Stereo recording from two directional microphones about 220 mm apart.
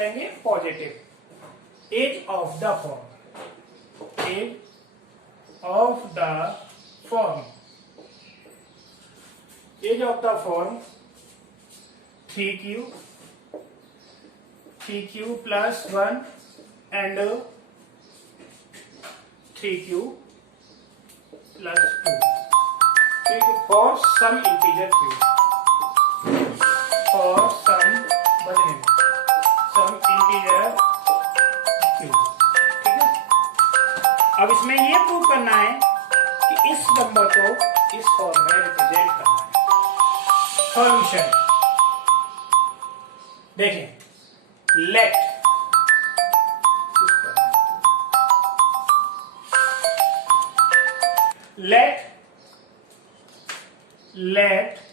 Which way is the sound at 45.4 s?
40° right (ahead or behind).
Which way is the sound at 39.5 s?
40° right (ahead or behind).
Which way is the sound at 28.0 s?
40° right (ahead or behind).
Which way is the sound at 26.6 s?
40° right (ahead or behind).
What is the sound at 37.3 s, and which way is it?
Speech, 40° right (ahead or behind).